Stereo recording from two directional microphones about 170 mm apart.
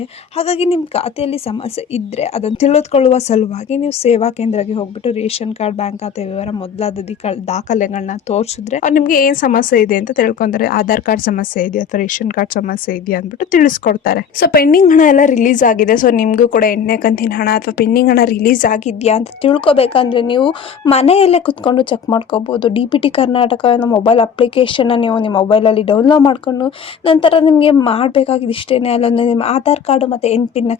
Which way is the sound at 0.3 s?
35° left (ahead or behind).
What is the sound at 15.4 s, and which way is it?
A woman's voice, 50° left (ahead or behind).